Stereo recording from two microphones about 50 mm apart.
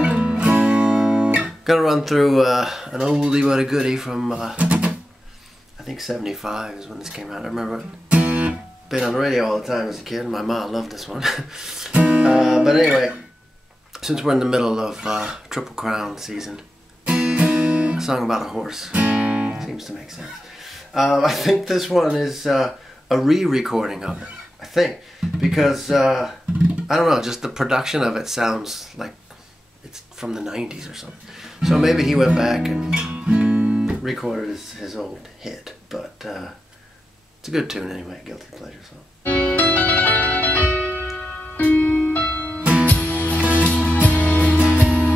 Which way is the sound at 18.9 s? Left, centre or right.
Right.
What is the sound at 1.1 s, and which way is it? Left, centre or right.
Guitar, right.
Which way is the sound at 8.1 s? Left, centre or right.
Right.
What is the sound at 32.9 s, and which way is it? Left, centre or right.
Music, right.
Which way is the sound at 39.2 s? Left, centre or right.
Left.